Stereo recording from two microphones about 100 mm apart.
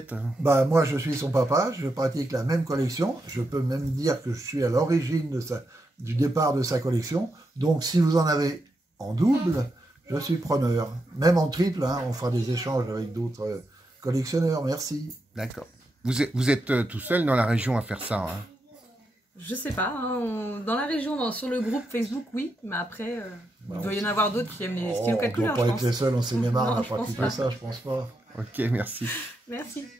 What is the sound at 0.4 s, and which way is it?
A man's voice, 25° right (ahead or behind).